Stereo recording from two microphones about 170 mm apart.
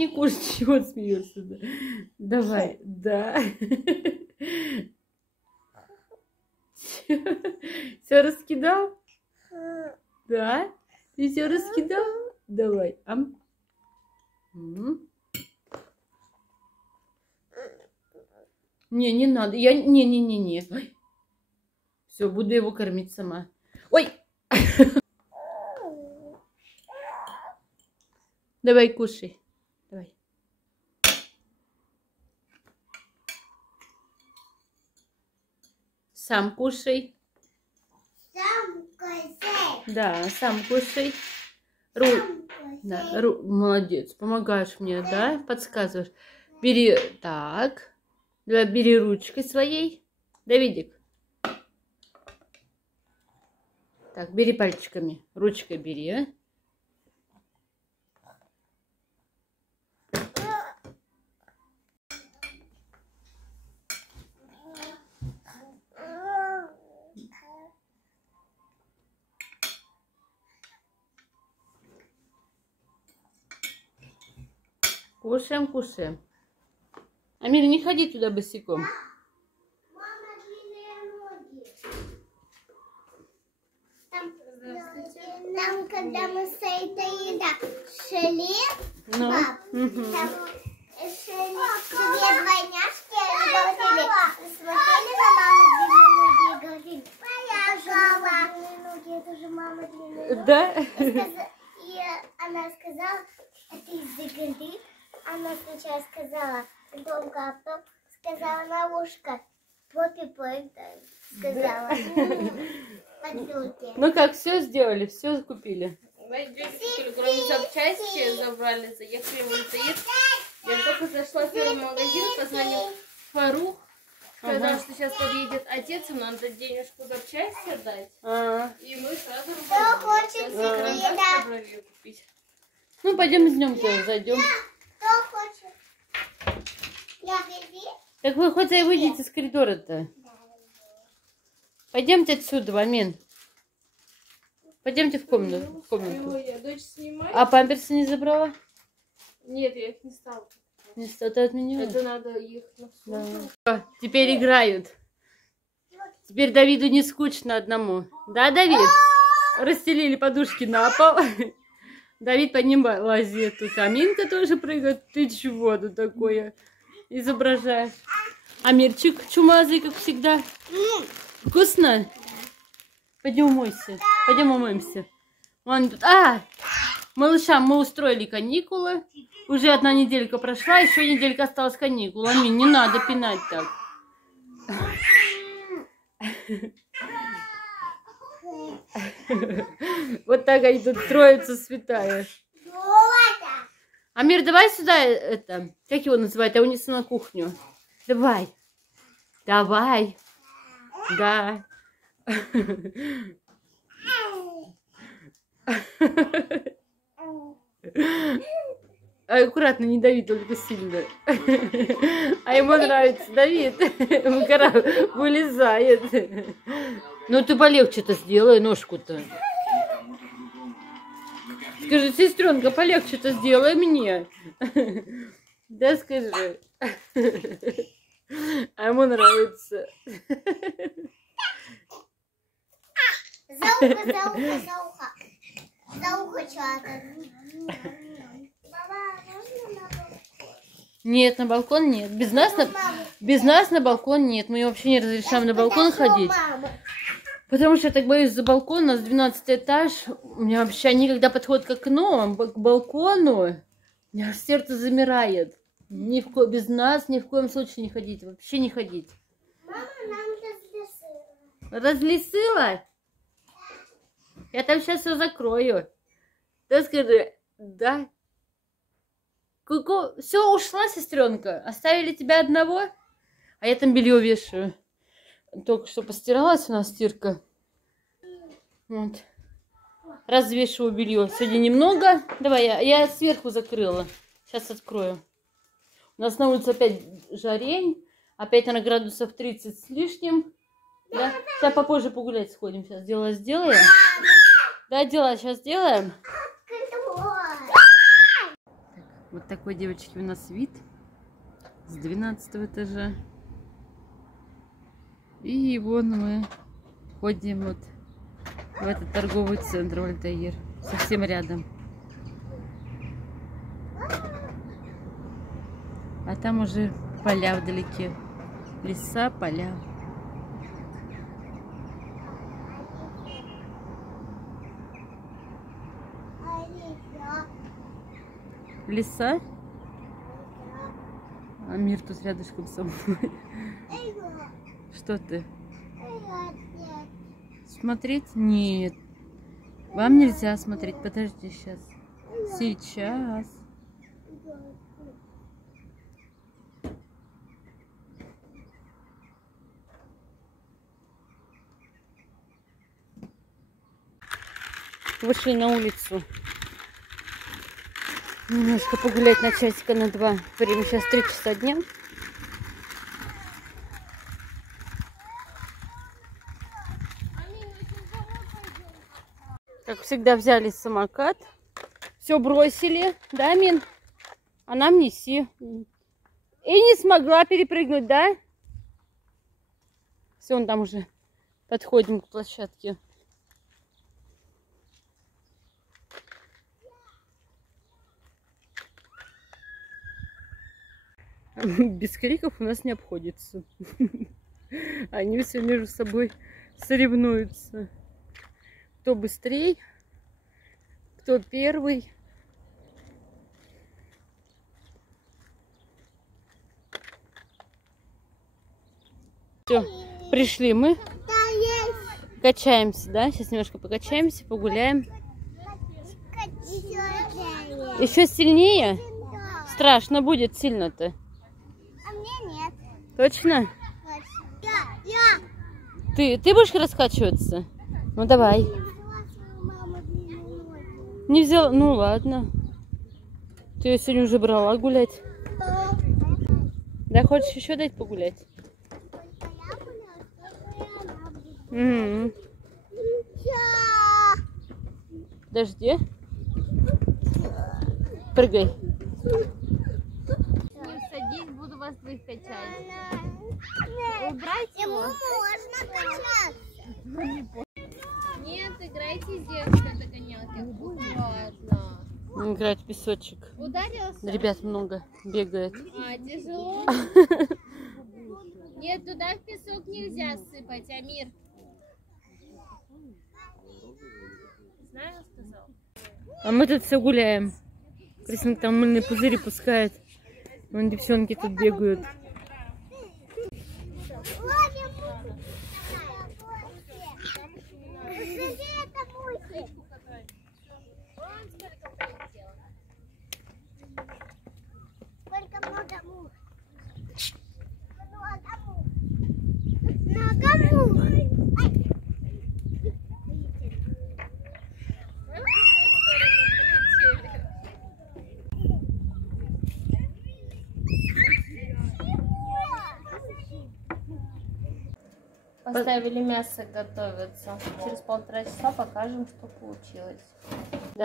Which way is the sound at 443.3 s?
30° left (ahead or behind).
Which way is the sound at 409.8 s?
25° left (ahead or behind).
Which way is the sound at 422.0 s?
5° right (ahead or behind).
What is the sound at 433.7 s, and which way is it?
Speech, 10° right (ahead or behind).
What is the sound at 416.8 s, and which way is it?
Children playing, 45° left (ahead or behind).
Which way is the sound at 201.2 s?
5° left (ahead or behind).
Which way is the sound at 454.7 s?
85° right.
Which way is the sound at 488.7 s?
35° right (ahead or behind).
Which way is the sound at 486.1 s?
25° left (ahead or behind).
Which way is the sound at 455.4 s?
40° right (ahead or behind).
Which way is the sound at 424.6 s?
85° left.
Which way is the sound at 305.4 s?
Centre (ahead or behind).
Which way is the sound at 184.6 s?
15° left (ahead or behind).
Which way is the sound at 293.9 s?
70° left (ahead or behind).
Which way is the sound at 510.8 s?
40° left (ahead or behind).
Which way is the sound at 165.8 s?
Centre (ahead or behind).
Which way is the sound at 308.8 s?
15° right (ahead or behind).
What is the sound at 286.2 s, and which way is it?
Speech, 10° left (ahead or behind).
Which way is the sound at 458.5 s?
50° right (ahead or behind).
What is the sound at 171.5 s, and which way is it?
Speech, 45° right (ahead or behind).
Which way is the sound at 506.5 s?
65° right (ahead or behind).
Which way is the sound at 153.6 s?
Centre (ahead or behind).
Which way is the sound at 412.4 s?
5° left (ahead or behind).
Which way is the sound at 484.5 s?
75° right (ahead or behind).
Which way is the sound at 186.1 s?
10° left (ahead or behind).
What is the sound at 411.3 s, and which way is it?
Child singing, 25° left (ahead or behind).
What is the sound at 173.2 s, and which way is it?
Speech, 10° right (ahead or behind).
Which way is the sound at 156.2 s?
5° left (ahead or behind).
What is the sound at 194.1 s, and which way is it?
A woman's voice, centre (ahead or behind).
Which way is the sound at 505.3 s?
85° right.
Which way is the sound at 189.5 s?
Centre (ahead or behind).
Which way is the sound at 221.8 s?
5° left (ahead or behind).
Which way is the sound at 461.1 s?
40° right (ahead or behind).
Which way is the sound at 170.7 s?
20° right (ahead or behind).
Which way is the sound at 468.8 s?
50° right (ahead or behind).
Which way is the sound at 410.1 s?
Centre (ahead or behind).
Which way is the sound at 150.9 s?
10° left (ahead or behind).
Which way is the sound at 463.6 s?
40° right (ahead or behind).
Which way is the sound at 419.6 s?
5° left (ahead or behind).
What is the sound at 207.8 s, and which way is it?
A woman's voice, centre (ahead or behind).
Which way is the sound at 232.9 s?
10° right (ahead or behind).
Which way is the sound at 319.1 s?
5° left (ahead or behind).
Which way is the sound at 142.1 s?
5° left (ahead or behind).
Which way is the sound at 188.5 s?
Centre (ahead or behind).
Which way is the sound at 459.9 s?
50° right (ahead or behind).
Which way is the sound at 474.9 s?
55° right (ahead or behind).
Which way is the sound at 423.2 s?
10° left (ahead or behind).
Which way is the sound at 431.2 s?
5° right (ahead or behind).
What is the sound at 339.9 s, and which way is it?
A woman's voice, centre (ahead or behind).